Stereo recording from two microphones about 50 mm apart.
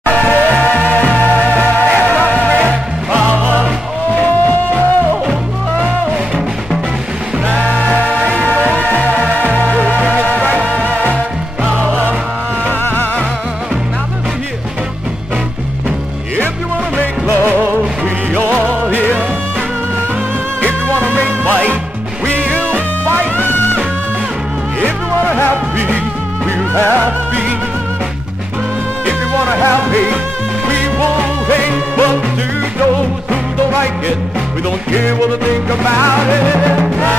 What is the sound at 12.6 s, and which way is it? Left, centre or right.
Music, left.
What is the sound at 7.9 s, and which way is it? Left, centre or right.
Music, left.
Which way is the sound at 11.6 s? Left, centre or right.
Left.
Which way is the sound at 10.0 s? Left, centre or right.
Left.